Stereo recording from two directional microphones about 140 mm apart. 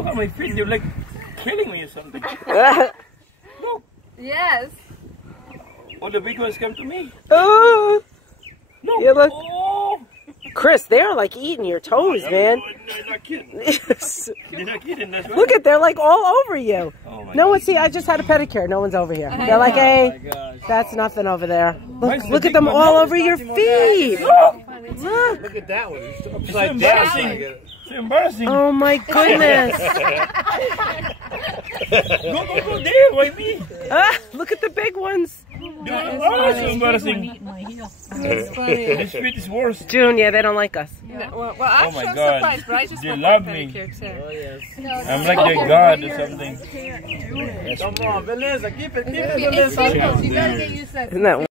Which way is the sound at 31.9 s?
50° right (ahead or behind).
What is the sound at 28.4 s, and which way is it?
Speech, 15° left (ahead or behind).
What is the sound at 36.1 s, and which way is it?
Speech, 35° right (ahead or behind).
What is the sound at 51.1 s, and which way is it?
Speech, 15° left (ahead or behind).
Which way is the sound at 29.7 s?
75° right (ahead or behind).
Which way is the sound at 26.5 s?
45° right (ahead or behind).